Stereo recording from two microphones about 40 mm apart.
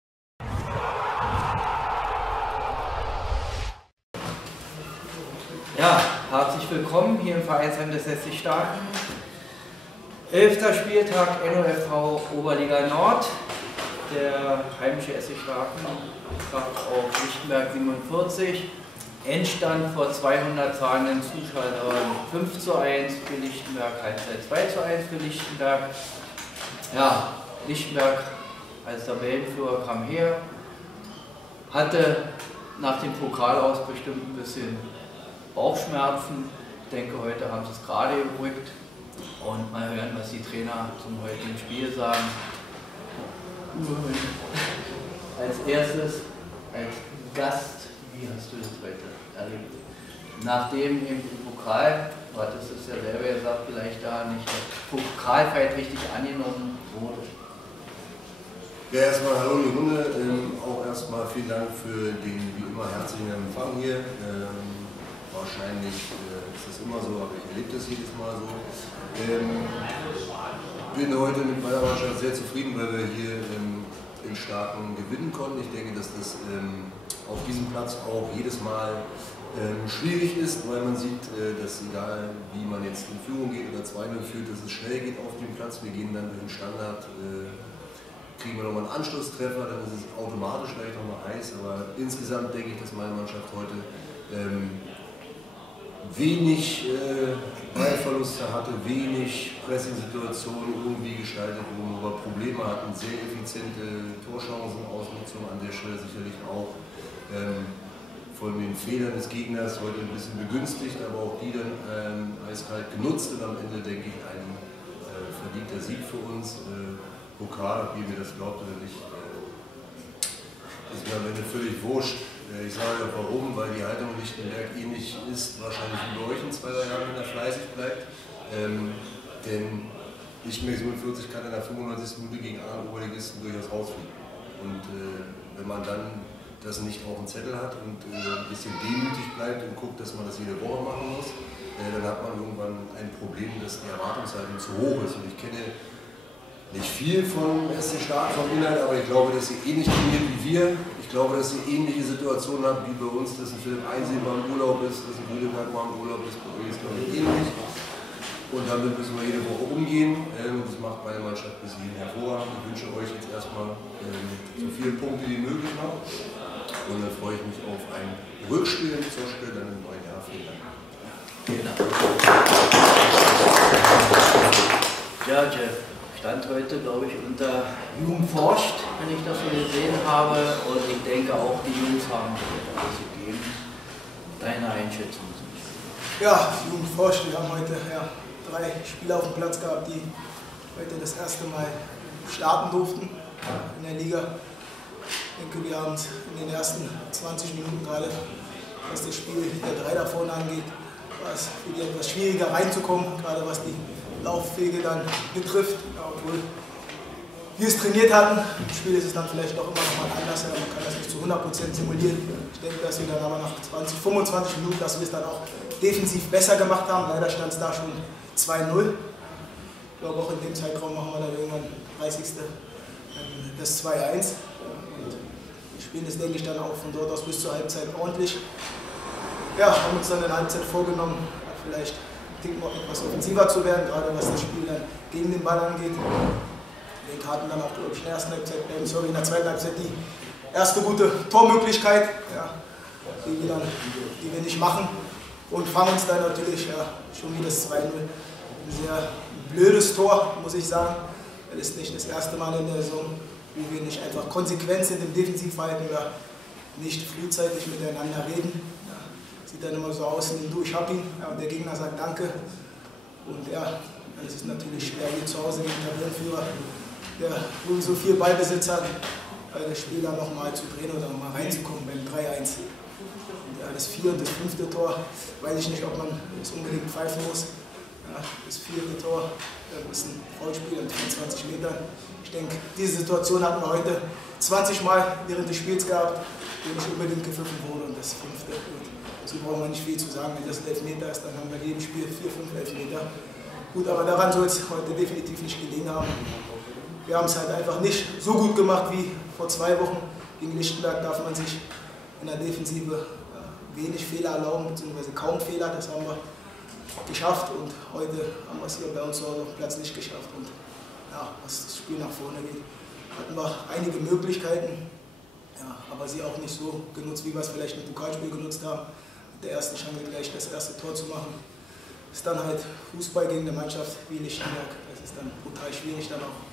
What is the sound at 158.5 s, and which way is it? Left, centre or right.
A man's voice, centre.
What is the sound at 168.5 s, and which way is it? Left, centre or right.
A man's voice, centre.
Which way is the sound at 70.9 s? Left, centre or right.
Centre.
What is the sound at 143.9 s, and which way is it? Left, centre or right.
A man's voice, centre.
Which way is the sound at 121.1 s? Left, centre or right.
Centre.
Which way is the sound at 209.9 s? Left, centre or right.
Centre.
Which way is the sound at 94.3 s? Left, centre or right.
Centre.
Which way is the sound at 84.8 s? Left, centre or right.
Centre.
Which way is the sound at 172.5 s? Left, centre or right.
Centre.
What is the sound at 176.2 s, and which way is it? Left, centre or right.
A man's voice, centre.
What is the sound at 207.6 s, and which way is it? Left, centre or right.
A man's voice, centre.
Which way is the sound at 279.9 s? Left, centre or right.
Centre.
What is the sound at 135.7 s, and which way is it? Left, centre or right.
A man's voice, centre.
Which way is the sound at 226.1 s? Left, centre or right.
Centre.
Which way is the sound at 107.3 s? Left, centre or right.
Centre.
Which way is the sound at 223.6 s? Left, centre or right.
Centre.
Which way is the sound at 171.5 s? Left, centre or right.
Centre.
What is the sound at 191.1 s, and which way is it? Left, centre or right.
A man's voice, centre.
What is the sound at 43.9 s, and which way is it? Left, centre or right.
A man's voice, centre.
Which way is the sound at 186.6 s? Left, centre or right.
Centre.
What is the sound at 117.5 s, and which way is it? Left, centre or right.
A man's voice, centre.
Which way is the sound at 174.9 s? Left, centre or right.
Centre.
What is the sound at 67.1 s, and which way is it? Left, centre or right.
A man's voice, centre.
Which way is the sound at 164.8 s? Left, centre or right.
Centre.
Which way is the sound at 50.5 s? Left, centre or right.
Centre.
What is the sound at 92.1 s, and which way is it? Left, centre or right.
A man's voice, centre.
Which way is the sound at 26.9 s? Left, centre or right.
Centre.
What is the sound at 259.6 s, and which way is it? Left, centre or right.
A man's voice, centre.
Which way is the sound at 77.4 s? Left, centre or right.
Centre.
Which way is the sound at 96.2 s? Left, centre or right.
Centre.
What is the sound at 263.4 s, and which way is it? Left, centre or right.
A man's voice, centre.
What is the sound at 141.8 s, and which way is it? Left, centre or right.
A man's voice, centre.